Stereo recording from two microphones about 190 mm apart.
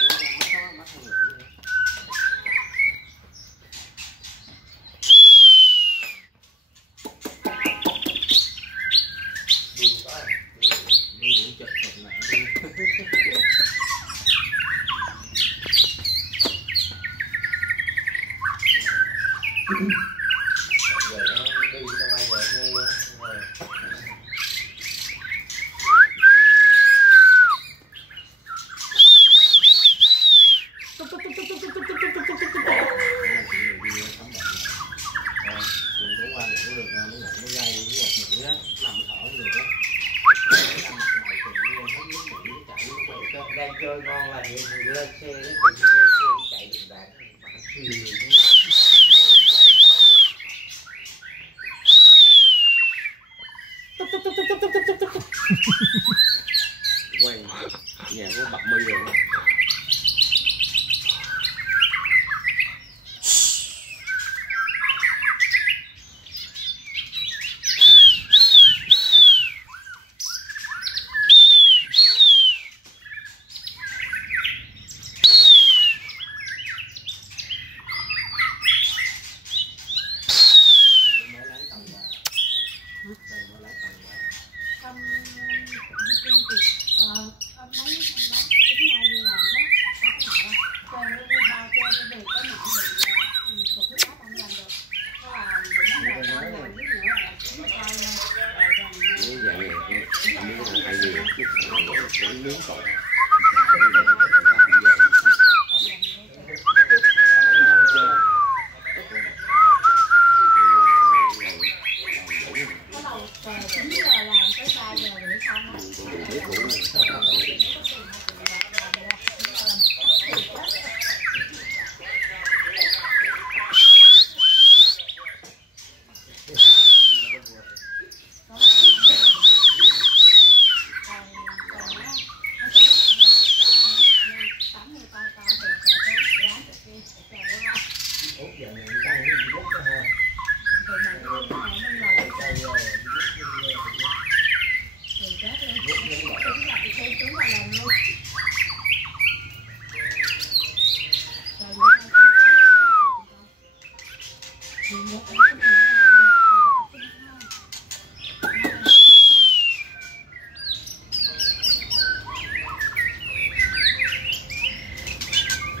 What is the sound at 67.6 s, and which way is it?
Bird, centre (ahead or behind).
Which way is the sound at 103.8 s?
Centre (ahead or behind).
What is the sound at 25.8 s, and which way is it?
Whistling, centre (ahead or behind).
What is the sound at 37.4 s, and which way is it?
Bird, centre (ahead or behind).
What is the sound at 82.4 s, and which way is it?
Chirp, 5° left (ahead or behind).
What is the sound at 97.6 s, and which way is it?
Bird, 15° right (ahead or behind).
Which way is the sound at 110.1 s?
5° left (ahead or behind).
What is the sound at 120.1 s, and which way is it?
Bird, centre (ahead or behind).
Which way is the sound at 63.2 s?
45° right (ahead or behind).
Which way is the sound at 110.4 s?
Centre (ahead or behind).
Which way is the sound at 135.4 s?
Centre (ahead or behind).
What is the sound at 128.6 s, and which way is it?
Whistling, centre (ahead or behind).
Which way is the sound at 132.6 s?
Centre (ahead or behind).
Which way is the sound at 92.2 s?
Centre (ahead or behind).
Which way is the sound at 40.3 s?
Centre (ahead or behind).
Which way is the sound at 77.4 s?
35° left (ahead or behind).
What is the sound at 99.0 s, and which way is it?
Squawk, 30° right (ahead or behind).